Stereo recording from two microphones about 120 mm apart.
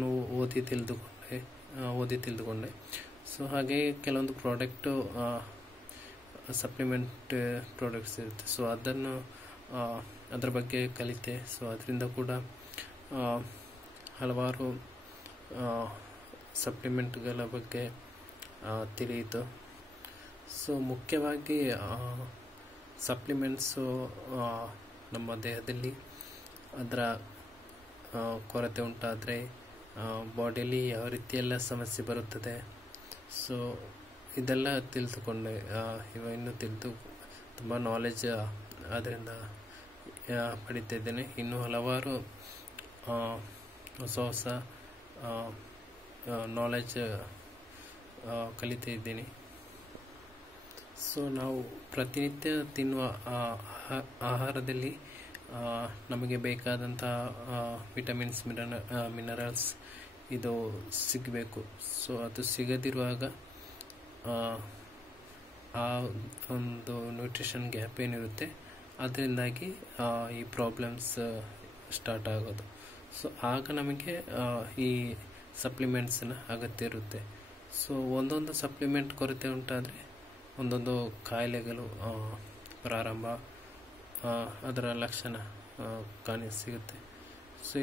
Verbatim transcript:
ಓದಿ ತಿಳಿದುಕೊಂಡೆ ಓದಿ ತಿಳಿದುಕೊಂಡೆ ಸೊ ಹಾಗೆ ಕೆಲವೊಂದು ಪ್ರಾಡಕ್ಟ್ ಸಪ್ಲಿಮೆಂಟ್ ಪ್ರಾಡಕ್ಟ್ಸ್ ಇರುತ್ತೆ ಸೊ ಅದನ್ನು ಅದರ ಬಗ್ಗೆ ಕಲಿತೆ ಸೊ ಅದರಿಂದ ಕೂಡ ಹಲವಾರು ಸಪ್ಲಿಮೆಂಟ್ಗಳ ಬಗ್ಗೆ ತಿಳಿಯಿತು ಸೊ ಮುಖ್ಯವಾಗಿ ಸಪ್ಲಿಮೆಂಟ್ಸು ನಮ್ಮ ದೇಹದಲ್ಲಿ ಅದರ ಕೊರತೆ ಉಂಟಾದರೆ ಬಾಡಿಯಲ್ಲಿ ಯಾವ ರೀತಿಯೆಲ್ಲ ಸಮಸ್ಯೆ ಬರುತ್ತದೆ ಸೊ ಇದೆಲ್ಲ ತಿಳಿದುಕೊಂಡೆ ಇವ ಇನ್ನೂ ತಿಳಿದು ತುಂಬ ನಾಲೆಜ್ ಅದರಿಂದ ಪಡಿತಿದ್ದೇನೆ ಇನ್ನೂ ಹಲವಾರು ಹೊಸ ಹೊಸ ನಾಲೆಜ್ ಕಲಿತಾ ಇದ್ದೀನಿ ಸೊ ನಾವು ಪ್ರತಿನಿತ್ಯ ತಿನ್ನುವ ಆಹಾರದಲ್ಲಿ ನಮಗೆ ಬೇಕಾದಂತಹ ವಿಟಮಿನ್ಸ್ ಮಿನರ ಮಿನರಲ್ಸ್ ಇದು ಸಿಗಬೇಕು ಸೊ ಅದು ಸಿಗದಿರುವಾಗ ಆ ಒಂದು ನ್ಯೂಟ್ರಿಷನ್ ಗ್ಯಾಪ್ ಏನಿರುತ್ತೆ ಅದರಿಂದಾಗಿ ಈ ಪ್ರಾಬ್ಲಮ್ಸ್ ಸ್ಟಾರ್ಟ್ ಆಗೋದು ಸೊ ಆಗ ನಮಗೆ ಈ ಸಪ್ಲಿಮೆಂಟ್ಸ್ನ ಅಗತ್ಯ ಇರುತ್ತೆ ಸೊ ಒಂದೊಂದು ಸಪ್ಲಿಮೆಂಟ್ ಕೊರತೆ ಉಂಟಾದರೆ ಒಂದೊಂದು ಕಾಯಿಲೆಗಳು ಪ್ರಾರಂಭ ಅದರ ಲಕ್ಷಣ ಕಾಣ ಸಿಗುತ್ತೆ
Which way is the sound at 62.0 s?
15° right (ahead or behind).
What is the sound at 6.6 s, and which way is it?
Speech, 10° right (ahead or behind).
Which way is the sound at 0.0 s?
15° right (ahead or behind).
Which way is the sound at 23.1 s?
20° right (ahead or behind).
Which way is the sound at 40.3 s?
15° right (ahead or behind).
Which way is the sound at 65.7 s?
15° right (ahead or behind).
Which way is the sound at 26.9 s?
15° right (ahead or behind).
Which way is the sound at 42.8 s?
15° right (ahead or behind).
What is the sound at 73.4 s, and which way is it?
Speech, 10° right (ahead or behind).